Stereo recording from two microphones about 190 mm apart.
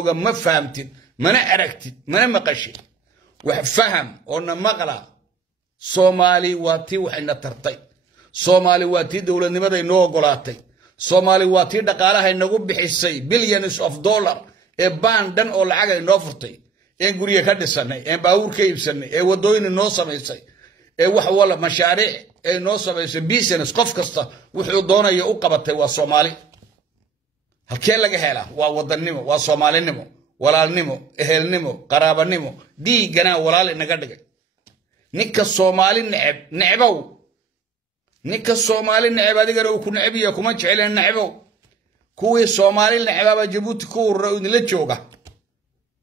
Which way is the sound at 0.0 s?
20° left (ahead or behind).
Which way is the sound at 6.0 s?
25° left (ahead or behind).